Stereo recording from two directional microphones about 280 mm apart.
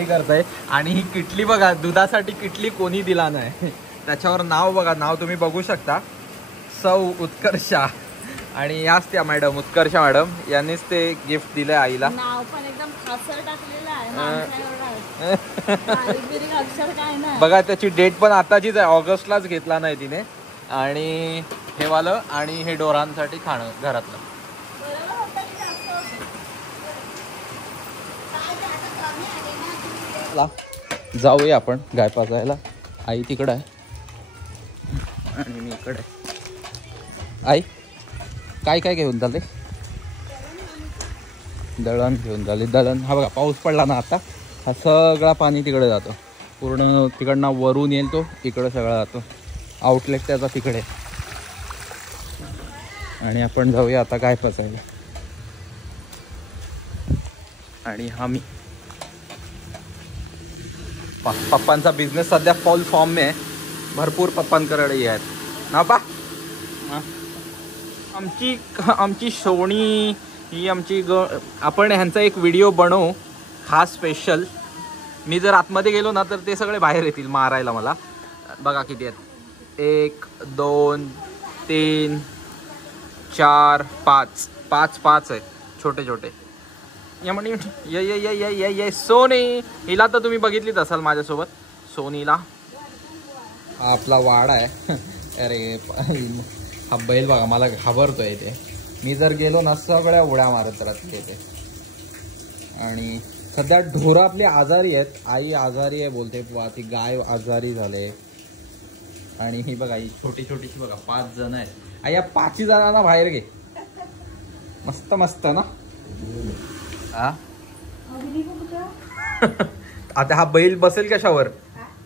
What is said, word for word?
करताय आणि ही किटली बघा, दुधासाठी किटली कोणी दिला नाही, त्याच्यावर नाव बघा, नाव तुम्ही बघू शकता, सौ उत्कर्षा. आणि याच त्या मॅडम उत्कर्षा मॅडम यांनीच ते गिफ्ट दिलंय आईला. नाव पण एकदम खासर टाकलेलं आहे, अक्षर काय ना बघा. त्याची डेट पण आताचीच आहे, ऑगस्टलाच घेतला नाही तिने. आणि हे वालं आणि हे डोरांसाठी खाणं घरातलं. जाऊया आपण गाय पाजायला. आई तिकडं आहे आणि मी इकडे. आई काय काय घेऊन झाले? दळण घेऊन झाले. दळण हा बघा, पाऊस पडला ना आता, हा सगळा पाणी तिकडे जातो, पूर्ण तिकडनं वरून येईल तो इकडं सगळा जातो. आउटलेट त्याचा तिकडे. आणि आपण जाऊया आता गाय पाजायला. आणि हा मी पप्पांचा बिझनेस सध्या फुल फॉर्म में, भरपूर पप्पांकडे आहेत ना पा. आमची आमची सोनी ही आमची ग. आपण ह्यांचा एक व्हिडिओ बनवू खास स्पेशल. मी जर आतमध्ये गेलो ना तर ते सगळे बाहेर येतील मारायला मला. बघा किती आहेत, एक दोन तीन चार पाच पाच पाच आहेत छोटे छोटे. या म्हणे ये ये ये ये ये ये सोनी. हिला तर तुम्ही बघितलीच असाल माझ्यासोबत, सोनीला. हा आपला वाडा आहे. अरे हा बैल बघा मला घाबरतोय इथे. मी जर गेलो ना सगळ्या उड्या मारत राहते इथे. आणि सध्या ढोरं आपली आजारी आहेत. आई आजारी आहे बोलते, ती गाय आजारी झाले. आणि ही बघा ही छोटी छोटीशी बघा, पाच जण आहेत. आई या पाचही जणांना बाहेर घे. मस्त मस्त ना. हा आता हा बैल बसेल कशावर?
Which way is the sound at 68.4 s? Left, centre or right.
Centre.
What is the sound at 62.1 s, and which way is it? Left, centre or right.
Speech, centre.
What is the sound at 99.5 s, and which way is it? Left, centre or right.
Speech, right.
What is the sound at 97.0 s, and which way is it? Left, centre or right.
A man's voice, centre.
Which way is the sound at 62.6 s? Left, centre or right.
Centre.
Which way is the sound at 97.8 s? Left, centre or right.
Right.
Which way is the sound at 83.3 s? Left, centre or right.
Centre.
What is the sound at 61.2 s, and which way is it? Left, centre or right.
Speech, centre.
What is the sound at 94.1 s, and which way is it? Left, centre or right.
Speech, right.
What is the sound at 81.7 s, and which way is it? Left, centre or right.
Speech, centre.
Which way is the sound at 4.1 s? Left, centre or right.
Centre.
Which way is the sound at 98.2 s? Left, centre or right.
Centre.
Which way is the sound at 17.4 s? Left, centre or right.
Centre.